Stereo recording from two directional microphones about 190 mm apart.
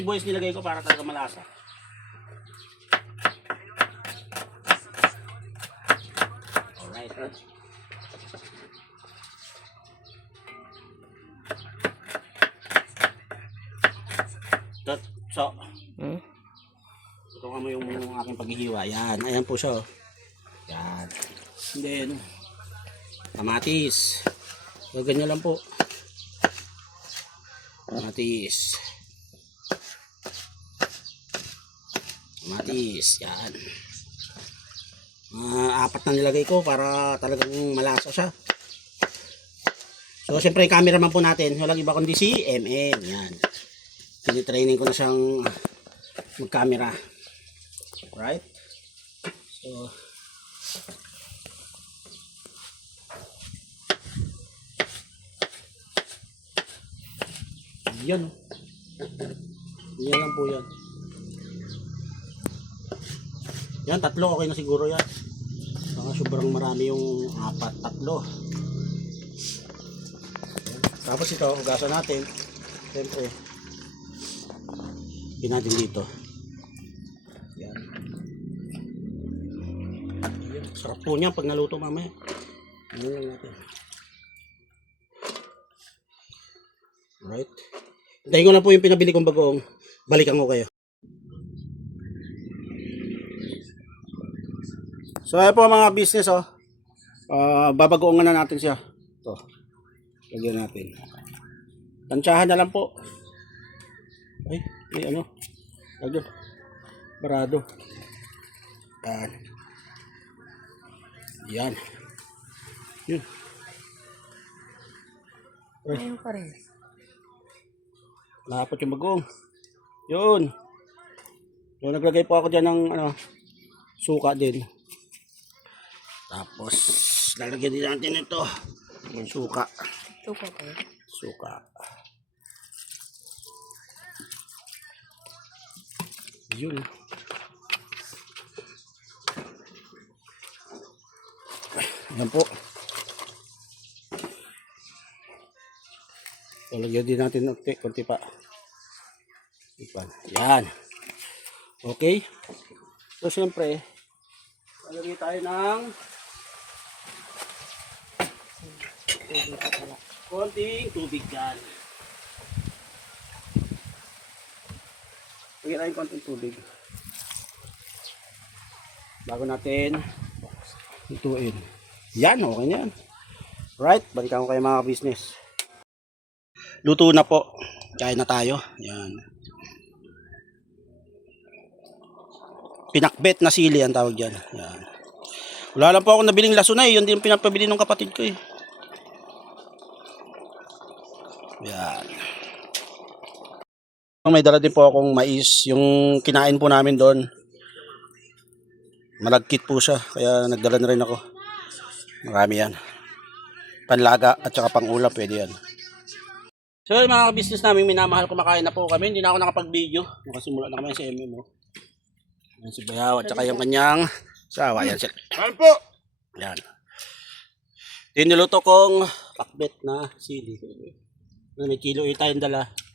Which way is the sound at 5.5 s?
5° right (ahead or behind).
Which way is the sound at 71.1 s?
55° left (ahead or behind).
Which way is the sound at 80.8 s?
55° left (ahead or behind).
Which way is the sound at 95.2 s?
25° left (ahead or behind).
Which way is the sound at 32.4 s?
50° left (ahead or behind).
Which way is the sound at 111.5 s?
45° left (ahead or behind).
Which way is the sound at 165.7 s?
15° left (ahead or behind).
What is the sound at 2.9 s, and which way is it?
Music, 10° right (ahead or behind).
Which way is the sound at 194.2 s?
Centre (ahead or behind).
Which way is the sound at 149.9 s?
40° left (ahead or behind).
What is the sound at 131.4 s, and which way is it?
Speech, 35° left (ahead or behind).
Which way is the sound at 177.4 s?
Centre (ahead or behind).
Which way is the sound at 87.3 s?
50° left (ahead or behind).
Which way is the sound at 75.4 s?
45° left (ahead or behind).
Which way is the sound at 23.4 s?
60° left (ahead or behind).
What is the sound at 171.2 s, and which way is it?
Speech, 35° left (ahead or behind).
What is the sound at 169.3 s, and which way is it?
Speech, centre (ahead or behind).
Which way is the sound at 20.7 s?
45° left (ahead or behind).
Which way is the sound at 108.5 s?
50° left (ahead or behind).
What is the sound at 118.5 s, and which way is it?
Speech, 45° left (ahead or behind).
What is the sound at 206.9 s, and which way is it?
Speech, 15° right (ahead or behind).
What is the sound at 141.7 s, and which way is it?
Dog, 55° left (ahead or behind).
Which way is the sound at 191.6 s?
Centre (ahead or behind).